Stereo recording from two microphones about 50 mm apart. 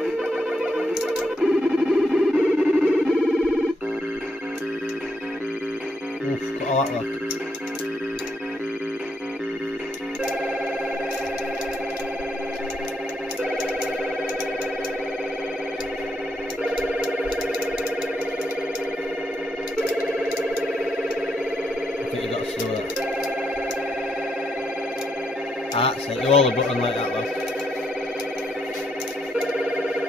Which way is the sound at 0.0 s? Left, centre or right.
Centre.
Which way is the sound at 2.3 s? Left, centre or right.
Right.